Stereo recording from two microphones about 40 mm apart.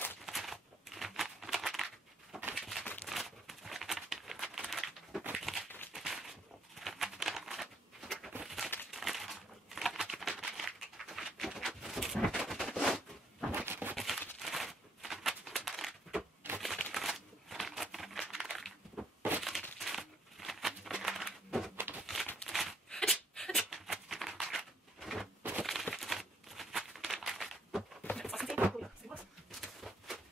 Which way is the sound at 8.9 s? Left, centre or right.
Centre.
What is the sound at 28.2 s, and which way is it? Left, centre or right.
Pigeon, centre.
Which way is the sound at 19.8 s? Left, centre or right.
Centre.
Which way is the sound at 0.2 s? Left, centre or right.
Centre.